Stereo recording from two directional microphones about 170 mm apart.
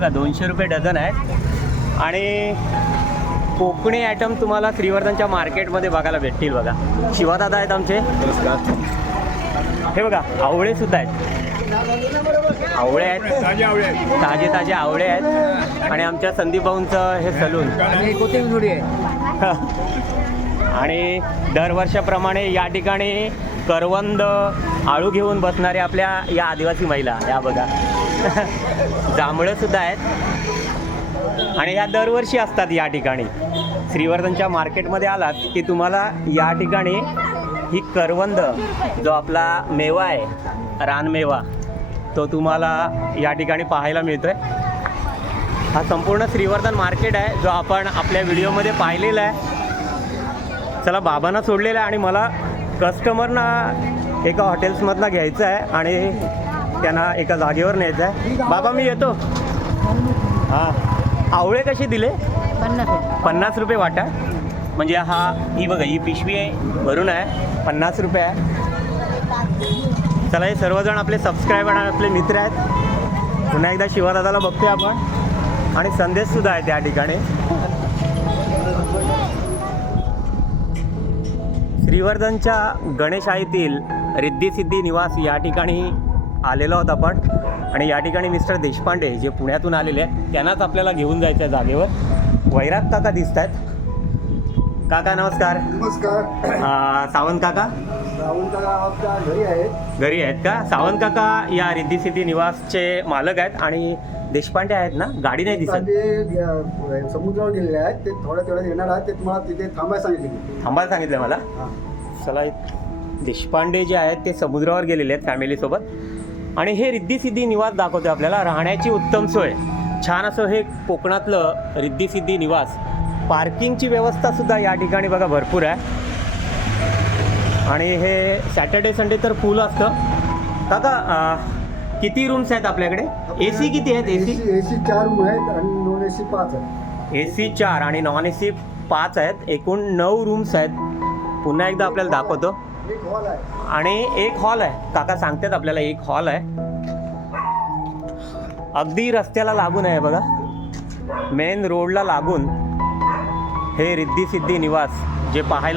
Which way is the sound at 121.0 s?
30° left (ahead or behind).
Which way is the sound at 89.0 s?
20° left (ahead or behind).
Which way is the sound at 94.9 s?
25° left (ahead or behind).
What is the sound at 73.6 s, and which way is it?
Speech, 15° left (ahead or behind).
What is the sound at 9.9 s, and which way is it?
Speech, 10° left (ahead or behind).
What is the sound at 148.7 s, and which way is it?
Speech, 5° left (ahead or behind).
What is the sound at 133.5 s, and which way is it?
Speech, centre (ahead or behind).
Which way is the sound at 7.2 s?
20° left (ahead or behind).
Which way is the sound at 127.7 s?
20° left (ahead or behind).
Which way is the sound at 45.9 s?
Centre (ahead or behind).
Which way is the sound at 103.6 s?
20° left (ahead or behind).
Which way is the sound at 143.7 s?
10° left (ahead or behind).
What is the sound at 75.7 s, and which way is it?
Speech, 20° left (ahead or behind).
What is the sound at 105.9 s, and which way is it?
Speech, 5° right (ahead or behind).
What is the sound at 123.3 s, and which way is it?
Speech, 25° left (ahead or behind).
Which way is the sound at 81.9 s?
20° left (ahead or behind).